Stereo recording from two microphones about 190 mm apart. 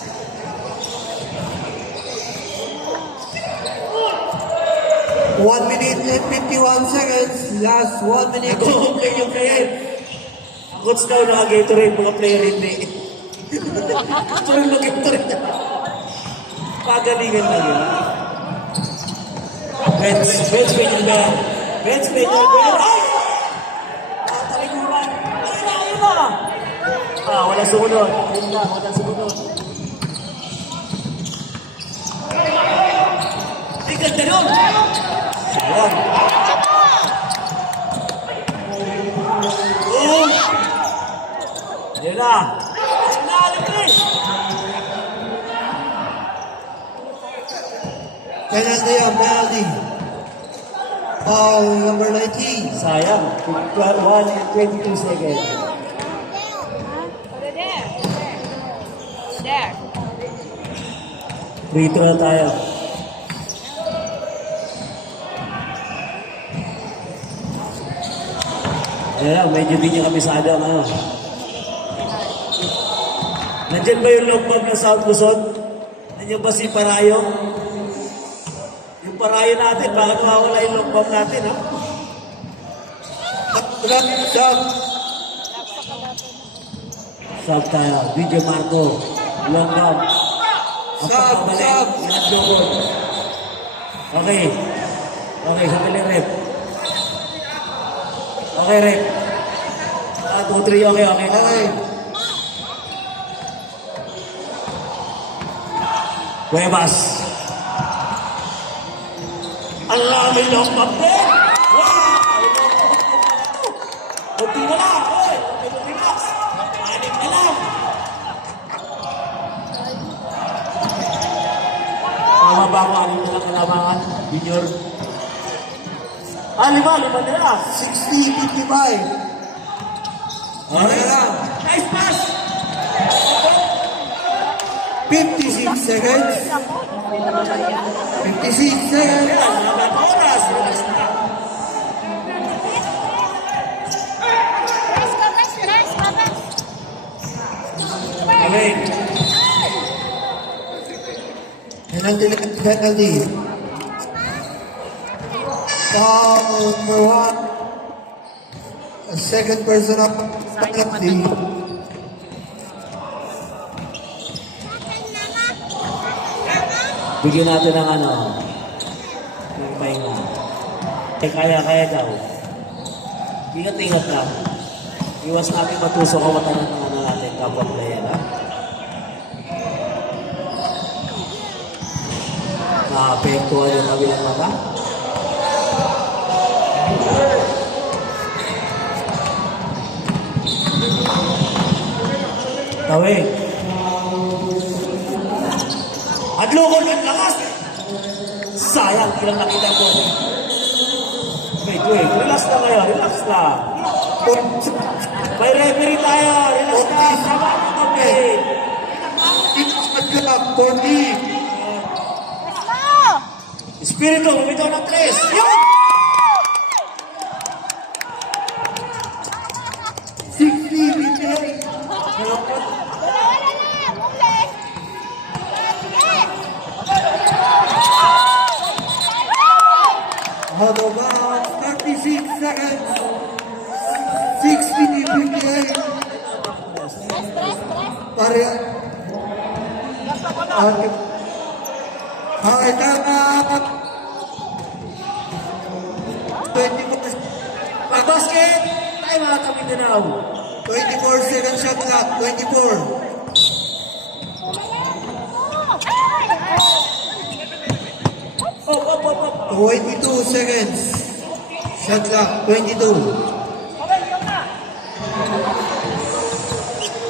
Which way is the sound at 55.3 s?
30° right (ahead or behind).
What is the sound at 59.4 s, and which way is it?
Music, 5° right (ahead or behind).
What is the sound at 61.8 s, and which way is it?
A man's voice, 45° right (ahead or behind).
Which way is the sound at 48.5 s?
45° right (ahead or behind).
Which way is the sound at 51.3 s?
45° right (ahead or behind).